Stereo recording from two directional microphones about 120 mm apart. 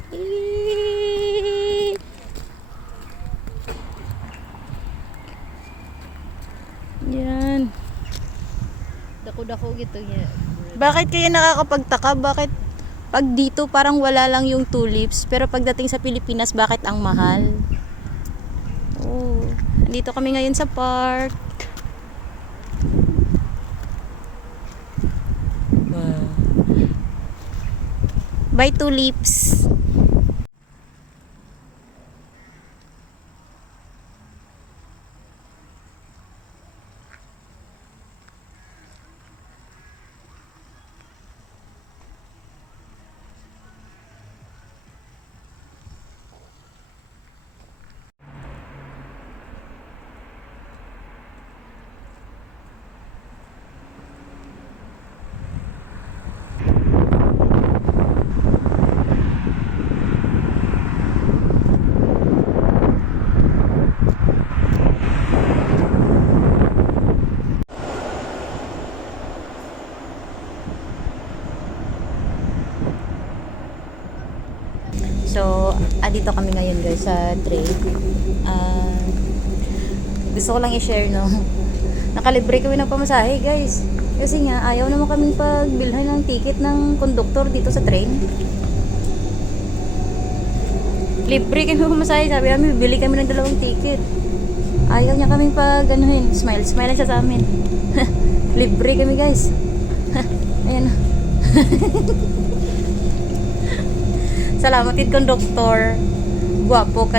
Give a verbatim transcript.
Yan. Dako-dako gito niya. Bakit kayo nakakapagtaka? Bakit pag dito parang wala lang yung tulips, pero pagdating sa Pilipinas, bakit ang mahal? Oh, nandito kami ngayon sa park. Wow. Bye tulips. So, ah, dito kami ngayon guys sa trade. Uh, gusto ko lang i-share, no? Nakalibre kami ng pamasahe guys. Kasi nga, ayaw naman kaming pagbilhan ng ticket ng konduktor dito sa train. Libre kami pamasahe. Sabi namin, bibili kami ng dalawang ticket. Ayaw niya kaming pag-anuhin. Smile, smile siya sa amin. Libre kami guys. Ayan. Salamat kay konduktor. Guwapo ka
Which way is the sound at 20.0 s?
Centre (ahead or behind).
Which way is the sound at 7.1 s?
5° left (ahead or behind).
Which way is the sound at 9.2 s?
10° right (ahead or behind).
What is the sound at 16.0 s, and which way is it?
Speech, 45° right (ahead or behind).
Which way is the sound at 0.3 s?
5° left (ahead or behind).